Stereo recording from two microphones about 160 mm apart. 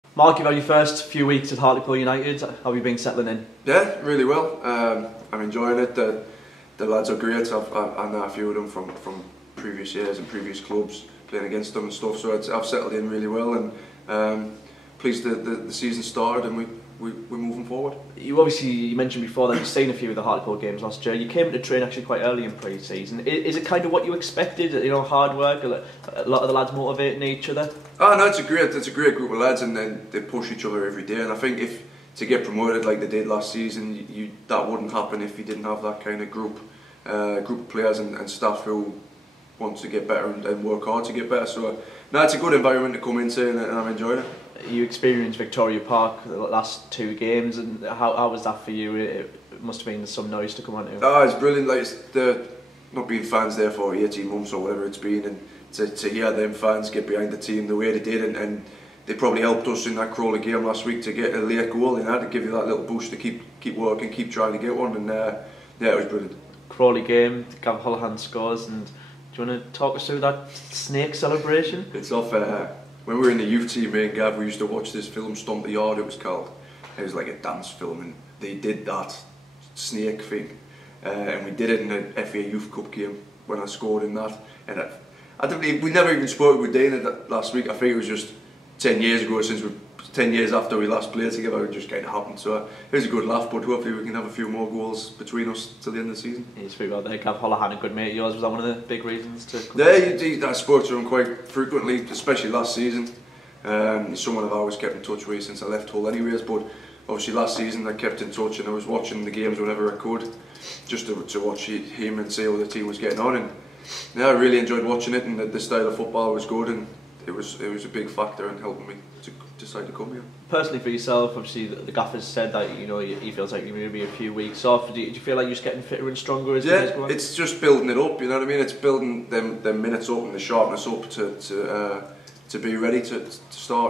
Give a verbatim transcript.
Mark, you've had your first few weeks at Hartlepool United. How have you been settling in? Yeah, really well. Um, I'm enjoying it. The, the lads are great. I've, I know a few of them from, from previous years and previous clubs, playing against them and stuff, so it's, I've settled in really well, and um, pleased the, the, the season started and we, we, we're moving forward. You obviously, you mentioned before that you've seen a few of the Hartlepool games last year. You came into train actually quite early in pre-season. Is, is it kind of what you expected, you know, hard work, a lot of the lads motivating each other? Oh no, it's a great, it's a great group of lads, and then they push each other every day, and I think if to get promoted like they did last season, you, you, that wouldn't happen if you didn't have that kind of group, uh, group of players and, and staff who want to get better and, and work hard to get better. So no, it's a good environment to come into, and, and I'm enjoying it. You experienced Victoria Park the last two games, and how, how was that for you? It must have been some noise to come on to. Oh, it's brilliant. Like it's the, not being fans there for eighteen months or whatever it's been, and to, to hear them fans get behind the team the way they did, and, and they probably helped us in that Crawley game last week to get a late goal, you know, to give you that little boost to keep keep working, keep trying to get one, and uh, yeah, it was brilliant. Crawley game, Gav Holohan scores, and do you want to talk us through that snake celebration? It's off. Uh, when we were in the youth team, me and Gav, we used to watch this film, Stomp the Yard, it was called. It was like a dance film, and they did that snake thing, uh, and we did it in an F A Youth Cup game when I scored in that, and I, I don't believe, we never even spoke with Dana that last week. I think it was just ten years ago, since we, ten years after we last played together, it just kind of happened. So it was a good laugh, but hopefully we can have a few more goals between us till the end of the season. You speak about there, Gav Holohan, a good mate of yours. Was that one of the big reasons to come? Yeah, he, I spoke to him quite frequently, especially last season. Um, he's someone I've always kept in touch with since I left Hull anyways, but obviously last season I kept in touch, and I was watching the games whenever I could, just to, to watch him and see how the team was getting on. And yeah, I really enjoyed watching it, and the, the style of football was good, and it was it was a big factor in helping me to decide to come here. Personally, for yourself, obviously the, the gaffer's said that, you know, he feels like you're going to be a few weeks off. Do you, do you feel like you're just getting fitter and stronger as yeah, going? It's just building it up. You know what I mean? It's building them them minutes up and the sharpness up to to uh, to be ready to, to start.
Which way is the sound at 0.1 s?
20° left (ahead or behind).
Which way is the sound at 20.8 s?
25° left (ahead or behind).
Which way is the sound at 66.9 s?
15° left (ahead or behind).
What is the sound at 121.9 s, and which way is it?
Speech, 20° left (ahead or behind).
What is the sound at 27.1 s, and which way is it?
A man's voice, centre (ahead or behind).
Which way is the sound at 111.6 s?
Centre (ahead or behind).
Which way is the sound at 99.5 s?
Centre (ahead or behind).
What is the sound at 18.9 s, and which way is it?
Speech, 5° left (ahead or behind).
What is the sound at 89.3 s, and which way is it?
Speech, centre (ahead or behind).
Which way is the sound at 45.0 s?
15° left (ahead or behind).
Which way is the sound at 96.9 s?
20° left (ahead or behind).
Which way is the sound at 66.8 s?
15° left (ahead or behind).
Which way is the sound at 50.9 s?
Centre (ahead or behind).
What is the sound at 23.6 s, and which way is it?
Speech, 20° left (ahead or behind).